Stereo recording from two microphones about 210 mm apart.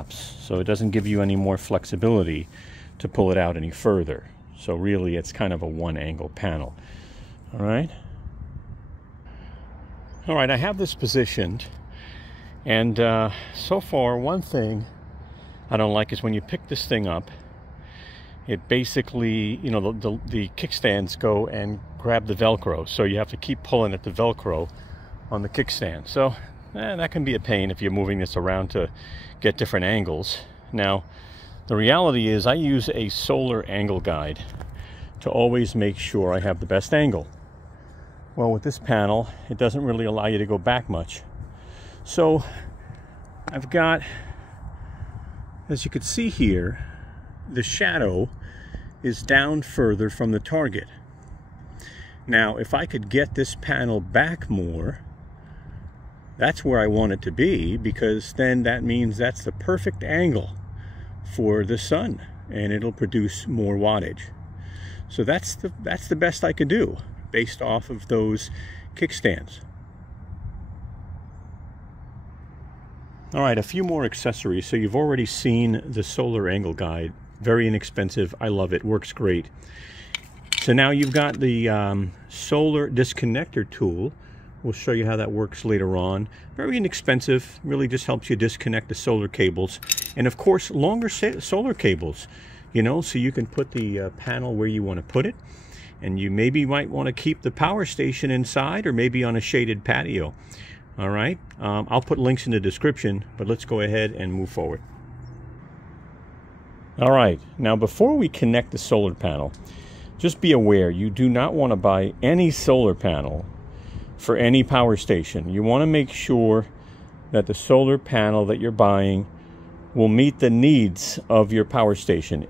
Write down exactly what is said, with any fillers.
So it doesn't give you any more flexibility to pull it out any further. So really it's kind of a one angle panel. All right. All right, I have this positioned, and uh, so far one thing I don't like is when you pick this thing up, it basically, you know, the, the, the kickstands go and grab the Velcro, so you have to keep pulling at the Velcro on the kickstand. So eh, that can be a pain if you're moving this around to get different angles. Now, the reality is I use a solar angle guide to always make sure I have the best angle. Well, with this panel, it doesn't really allow you to go back much. So I've got, as you can see here, the shadow is down further from the target. Now, if I could get this panel back more, that's where I want it to be, because then that means that's the perfect angle for the sun, and it'll produce more wattage. So that's the that's the best I could do based off of those kickstands. All right, a few more accessories. So you've already seen the solar angle guide. Very inexpensive. I love it. Works great. So now you've got the um, solar disconnector tool. We'll show you how that works later on. Very inexpensive. Really just helps you disconnect the solar cables. And of course, longer solar cables, you know, so you can put the uh, panel where you want to put it. And you maybe might want to keep the power station inside, or maybe on a shaded patio. All right. Um, I'll put links in the description, but let's go ahead and move forward. All right. Now, before we connect the solar panel, just be aware you do not want to buy any solar panel for any power station. You want to make sure that the solar panel that you're buying will meet the needs of your power station.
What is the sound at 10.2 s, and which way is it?
Speech, 5° left (ahead or behind).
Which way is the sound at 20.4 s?
5° left (ahead or behind).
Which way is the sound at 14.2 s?
20° left (ahead or behind).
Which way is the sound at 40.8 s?
5° right (ahead or behind).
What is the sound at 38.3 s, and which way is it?
Speech, 15° left (ahead or behind).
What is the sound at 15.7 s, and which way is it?
Speech, 5° left (ahead or behind).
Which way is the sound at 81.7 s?
Centre (ahead or behind).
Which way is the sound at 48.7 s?
Centre (ahead or behind).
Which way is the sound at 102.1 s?
5° right (ahead or behind).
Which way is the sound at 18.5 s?
5° left (ahead or behind).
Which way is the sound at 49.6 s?
Centre (ahead or behind).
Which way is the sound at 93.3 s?
10° left (ahead or behind).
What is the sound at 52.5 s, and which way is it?
Speech, centre (ahead or behind).